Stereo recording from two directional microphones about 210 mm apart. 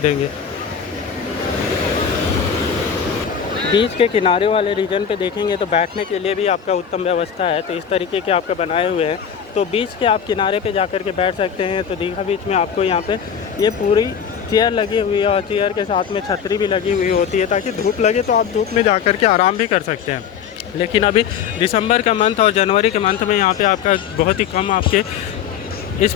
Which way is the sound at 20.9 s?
30° left (ahead or behind).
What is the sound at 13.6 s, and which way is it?
Speech, 20° left (ahead or behind).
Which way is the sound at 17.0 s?
40° left (ahead or behind).